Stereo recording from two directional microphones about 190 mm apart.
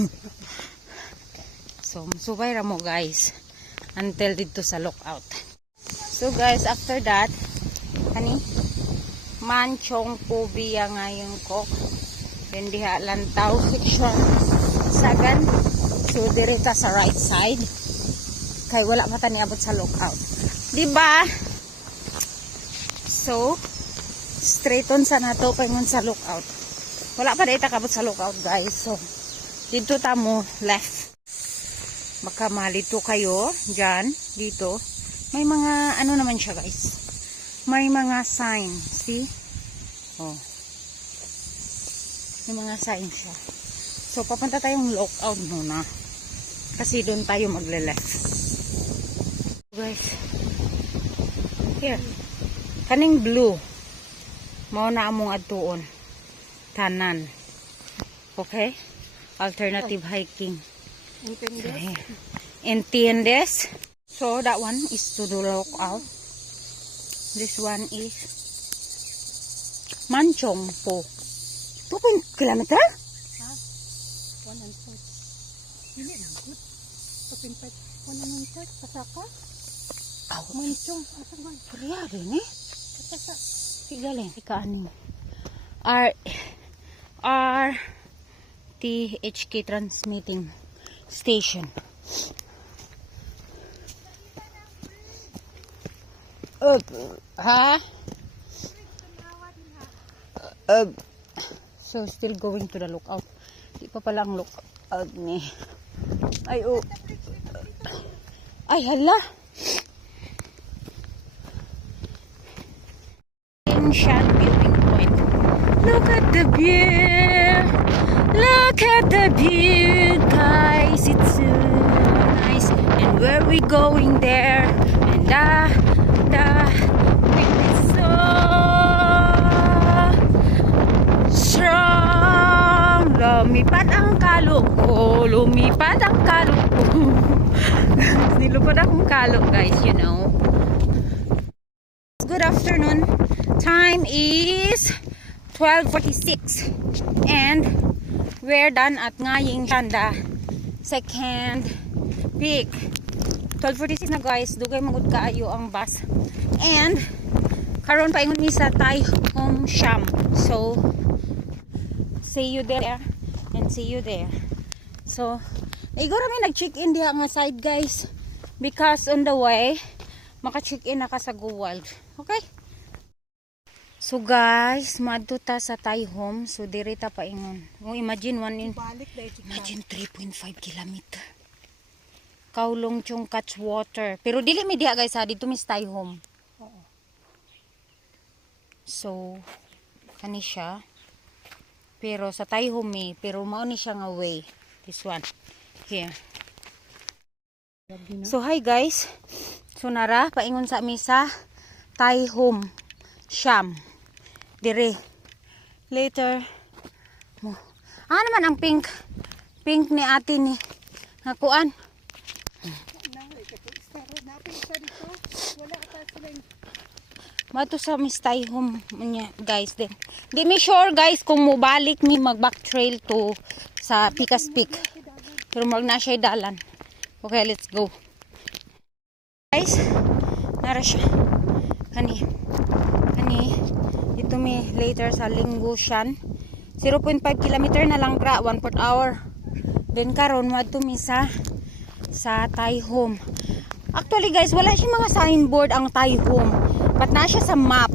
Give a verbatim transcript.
So subay ra mo guys until dito sa lookout. So guys, after that kani manchong pobia ngayon ko hindi halantaw section sagan. So direta sa right side kay wala pa tani abot sa lookout, diba? So straight on sa nato paingon sa lookout, wala pa dita kabot sa lookout guys. So dito tamo left, baka malito kayo dyan. Dito may mga ano naman siya guys, may mga sign, see? Oh, may mga sign siya. So papunta tayong lookout muna kasi doon tayo magle-left guys. Here kaning blue mao na among adtuon tanan, okay? Alternative hiking. Entiendes? Entiendes? So that one is to the lookout. This one is Manchong po. two kilometer? Ha? one and four. Hindi lang good. two point five. one and four. Pasaka? Aw, Manchong. Asa man? Kaya rin eh. Pasaka. Sigaling. Ikaano mo? R. R. T H K transmitting station. Uh, ha? Uh, so still going to the lookout. Di pa pala ang lookout ni. Ay oh. Ay hala. Shot viewing point. Look at the view. Look at the view, guys. It's so nice. And where we going there? And da da. It's so strong. Lumipad ang kalok ko. Lumipad ang kalok ko. Nilupad akong kalok, guys. You know. Good afternoon. Time is twelve forty-six and we're done at Ngaying Shanda second peak. twelve forty-six na guys, dugay magud kaayo ang bus and karon paingon mi sa Tai Hom Sham. So see you there and see you there. So igora mi nag-check-in diha nga side guys because on the way maka-check-in na ka sa Go Wild. Okay? So guys, madto ta sa Tai Hom. So direta pa ingon. Mo imagine one in imagine three point five kilometer. Kaulong chung catch water. Pero dili mi diha guys ha, dito mi sa Tai Hom. Oo. So kani siya. Pero sa Tai Hom mi, pero mao ni siya nga way. This one. Here. So hi guys. So nara paingon sa mi sa Tai Hom Sham. Dire. Later. Mo. Ah naman ang pink. Pink ni ate ni. Nakuan. Mato sa mistay home niya guys din. Di mi sure guys kung mubalik mi mag back trail to sa Picas Peak. Pero mag na siya dalan. Okay, let's go. Guys, nara siya. Kani. Kani. Ito mi later sa Lingushan. zero point five kilometer na lang gra, one per hour. Then karon madto mi sa sa Tai Hom. Actually guys, wala siya mga signboard ang Tai Hom. But na siya sa map.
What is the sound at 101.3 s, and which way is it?
Speech, 15° left (ahead or behind).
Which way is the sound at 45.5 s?
10° left (ahead or behind).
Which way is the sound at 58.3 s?
10° left (ahead or behind).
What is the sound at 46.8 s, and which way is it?
Speech, 20° left (ahead or behind).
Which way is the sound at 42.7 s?
20° left (ahead or behind).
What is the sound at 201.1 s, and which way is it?
A woman's voice, 15° left (ahead or behind).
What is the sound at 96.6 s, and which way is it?
Speech, 15° left (ahead or behind).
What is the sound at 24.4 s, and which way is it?
Speech, 15° left (ahead or behind).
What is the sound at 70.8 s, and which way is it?
Speech, 15° left (ahead or behind).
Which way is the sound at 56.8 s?
10° left (ahead or behind).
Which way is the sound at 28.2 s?
15° left (ahead or behind).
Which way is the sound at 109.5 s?
Centre (ahead or behind).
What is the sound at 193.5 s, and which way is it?
Speech, 25° left (ahead or behind).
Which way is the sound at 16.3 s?
15° left (ahead or behind).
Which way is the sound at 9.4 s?
10° left (ahead or behind).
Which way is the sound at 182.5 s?
5° left (ahead or behind).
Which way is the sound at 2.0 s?
5° left (ahead or behind).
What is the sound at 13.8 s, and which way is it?
Speech, 25° left (ahead or behind).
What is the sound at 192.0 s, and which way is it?
Speech, centre (ahead or behind).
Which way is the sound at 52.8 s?
10° left (ahead or behind).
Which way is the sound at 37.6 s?
10° left (ahead or behind).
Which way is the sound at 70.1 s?
5° left (ahead or behind).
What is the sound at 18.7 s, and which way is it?
Speech, 15° left (ahead or behind).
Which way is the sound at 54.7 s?
10° left (ahead or behind).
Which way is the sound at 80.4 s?
Centre (ahead or behind).